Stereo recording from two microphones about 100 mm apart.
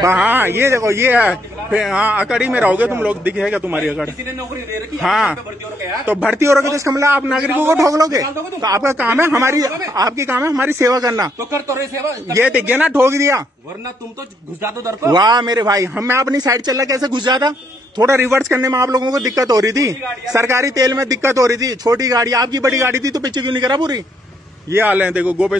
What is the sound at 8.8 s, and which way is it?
Speech, 20° right (ahead or behind).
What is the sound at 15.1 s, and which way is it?
Speech, 45° right (ahead or behind).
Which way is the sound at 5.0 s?
Centre (ahead or behind).